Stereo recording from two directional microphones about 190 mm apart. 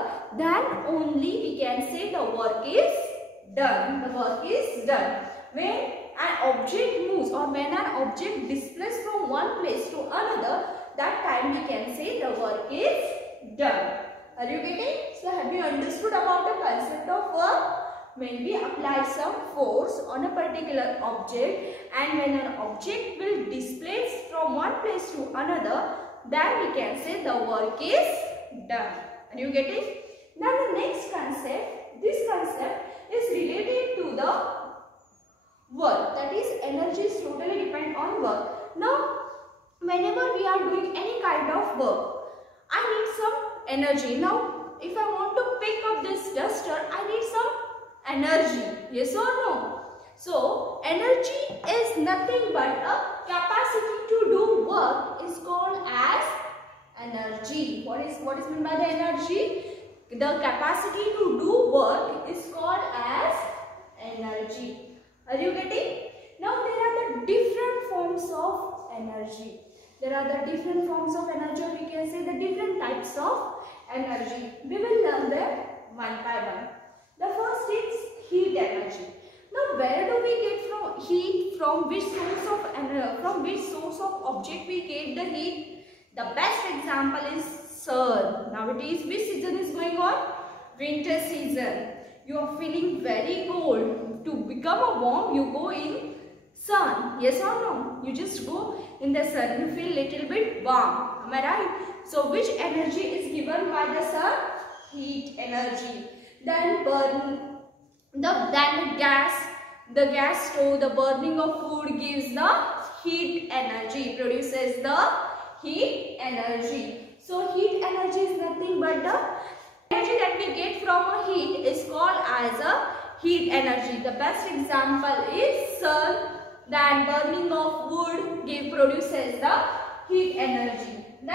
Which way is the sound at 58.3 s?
10° right (ahead or behind).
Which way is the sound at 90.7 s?
Centre (ahead or behind).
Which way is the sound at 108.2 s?
Centre (ahead or behind).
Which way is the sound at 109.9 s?
Centre (ahead or behind).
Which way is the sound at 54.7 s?
20° right (ahead or behind).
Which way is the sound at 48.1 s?
Centre (ahead or behind).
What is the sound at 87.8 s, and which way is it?
A woman's voice, centre (ahead or behind).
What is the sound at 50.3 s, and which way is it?
A woman's voice, centre (ahead or behind).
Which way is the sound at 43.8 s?
Centre (ahead or behind).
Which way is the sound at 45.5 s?
Centre (ahead or behind).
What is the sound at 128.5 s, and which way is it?
A woman's voice, centre (ahead or behind).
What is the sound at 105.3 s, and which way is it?
Child singing, 15° right (ahead or behind).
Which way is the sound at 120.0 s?
5° right (ahead or behind).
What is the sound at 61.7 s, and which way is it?
A woman's voice, 10° left (ahead or behind).